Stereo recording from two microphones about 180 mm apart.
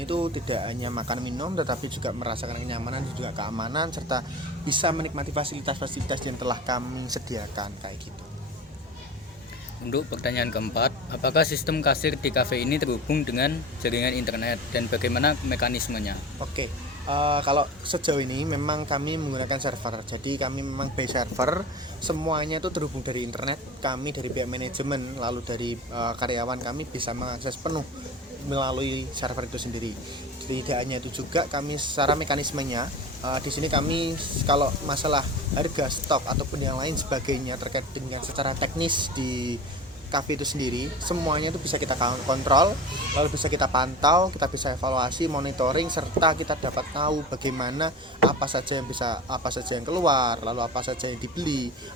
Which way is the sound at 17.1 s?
30° right (ahead or behind).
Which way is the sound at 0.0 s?
30° right (ahead or behind).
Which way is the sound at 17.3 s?
30° right (ahead or behind).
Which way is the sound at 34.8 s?
25° right (ahead or behind).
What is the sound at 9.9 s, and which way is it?
Speech, 60° left (ahead or behind).